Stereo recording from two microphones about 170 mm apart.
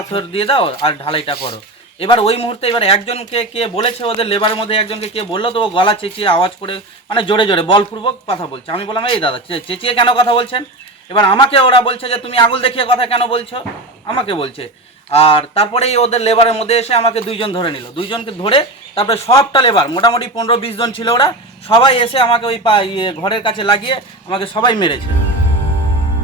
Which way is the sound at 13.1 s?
35° left (ahead or behind).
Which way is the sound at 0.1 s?
35° left (ahead or behind).